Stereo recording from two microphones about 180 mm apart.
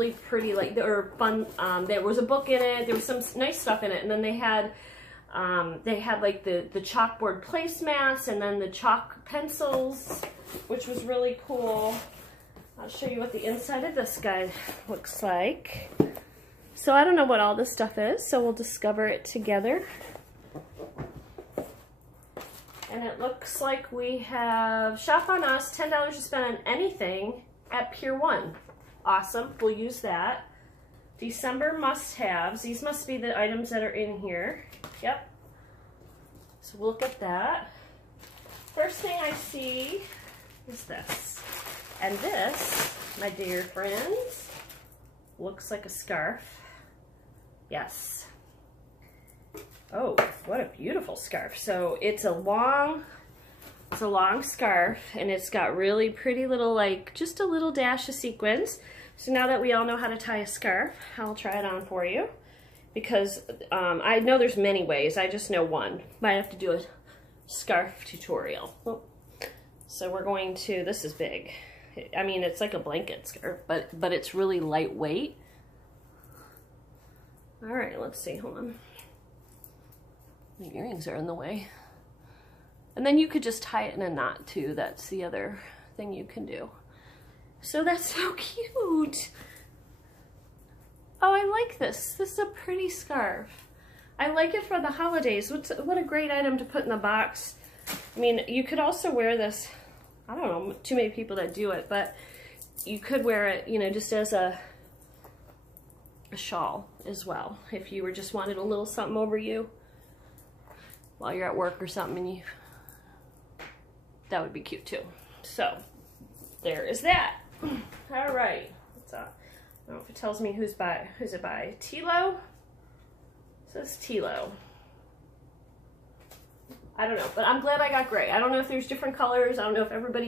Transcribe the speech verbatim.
really pretty, like, or fun. Um, there was a book in it. There was some nice stuff in it, and then they had, um, they had like the the chalkboard placemats, and then the chalk pencils, which was really cool. I'll show you what the inside of this guy looks like. So I don't know what all this stuff is, so we'll discover it together. And it looks like we have Shop on Us, ten dollars to spend on anything at Pier one. Awesome, we'll use that. December must-haves. These must be the items that are in here. Yep. So we'll look at that. First thing I see is this. And this, my dear friends, looks like a scarf. Yes. Oh, what a beautiful scarf. So it's a long, it's a long scarf, and it's got really pretty little, like, just a little dash of sequins. So now that we all know how to tie a scarf, I'll try it on for you. Because um, I know there's many ways, I just know one. Might have to do a scarf tutorial. Oh. So we're going to, this is big. I mean, it's like a blanket scarf, but, but it's really lightweight. All right, let's see, hold on. The earrings are in the way. And then you could just tie it in a knot too. That's the other thing you can do. So that's so cute. Oh, I like this. This is a pretty scarf. I like it for the holidays. What's, what a great item to put in the box. I mean, you could also wear this, I don't know, too many people that do it, but you could wear it, you know, just as a, a shawl as well. If you were just wanted a little something over you while you're at work or something, and you, that would be cute too. So there is that. All right, what's up? I don't know if it tells me who's by, who's it by. Tilo? It says Tilo. I don't know, but I'm glad I got gray. I don't know if there's different colors. I don't know if everybody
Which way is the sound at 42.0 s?
10° left (ahead or behind).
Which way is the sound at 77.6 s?
5° left (ahead or behind).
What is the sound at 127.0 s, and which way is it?
A woman's voice, 20° left (ahead or behind).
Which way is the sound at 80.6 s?
Centre (ahead or behind).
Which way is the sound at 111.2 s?
Centre (ahead or behind).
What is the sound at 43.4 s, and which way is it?
Speech, 15° left (ahead or behind).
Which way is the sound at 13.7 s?
10° left (ahead or behind).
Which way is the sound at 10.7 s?
20° left (ahead or behind).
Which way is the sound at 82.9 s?
Centre (ahead or behind).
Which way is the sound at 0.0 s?
15° left (ahead or behind).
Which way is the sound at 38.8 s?
25° left (ahead or behind).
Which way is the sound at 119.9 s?
15° left (ahead or behind).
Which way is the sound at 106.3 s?
5° left (ahead or behind).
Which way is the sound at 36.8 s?
25° left (ahead or behind).